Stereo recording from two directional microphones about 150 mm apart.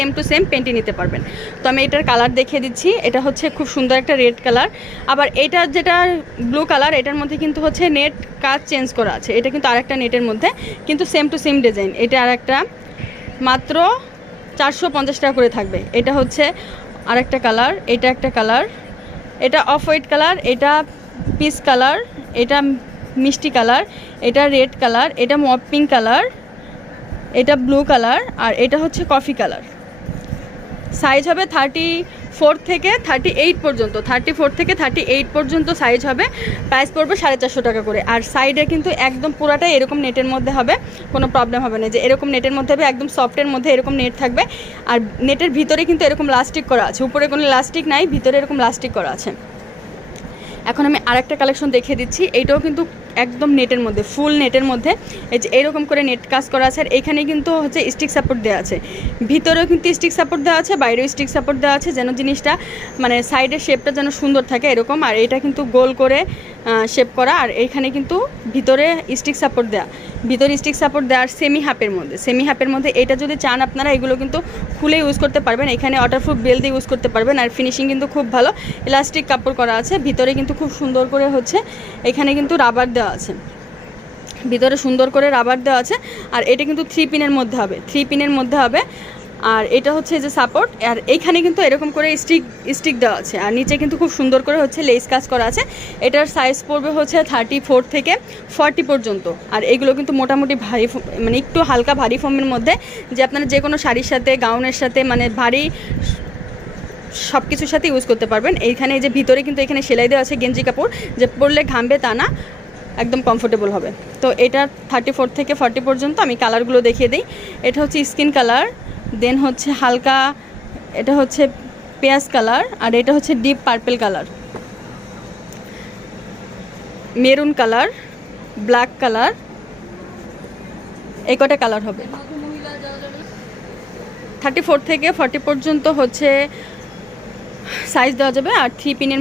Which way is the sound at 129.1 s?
15° right (ahead or behind).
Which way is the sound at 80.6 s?
20° left (ahead or behind).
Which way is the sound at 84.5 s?
Centre (ahead or behind).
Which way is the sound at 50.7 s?
10° right (ahead or behind).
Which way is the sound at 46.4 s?
Centre (ahead or behind).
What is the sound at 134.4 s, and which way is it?
A woman's voice, centre (ahead or behind).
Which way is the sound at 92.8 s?
Centre (ahead or behind).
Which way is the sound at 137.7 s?
Centre (ahead or behind).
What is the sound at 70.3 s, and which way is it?
Speech, 5° right (ahead or behind).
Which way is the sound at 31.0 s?
5° right (ahead or behind).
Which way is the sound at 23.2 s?
5° right (ahead or behind).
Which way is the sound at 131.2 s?
Centre (ahead or behind).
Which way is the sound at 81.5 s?
Centre (ahead or behind).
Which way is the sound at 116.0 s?
5° right (ahead or behind).